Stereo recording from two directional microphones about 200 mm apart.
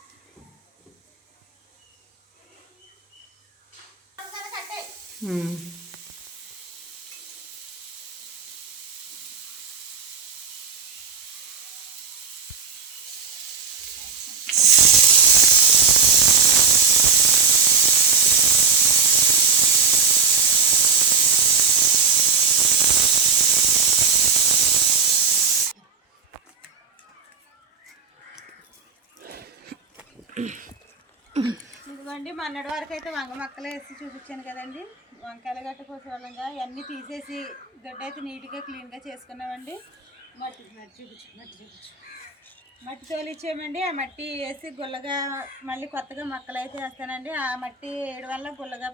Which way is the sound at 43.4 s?
30° right (ahead or behind).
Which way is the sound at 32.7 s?
Centre (ahead or behind).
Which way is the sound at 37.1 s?
Centre (ahead or behind).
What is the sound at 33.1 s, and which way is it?
A woman's voice, centre (ahead or behind).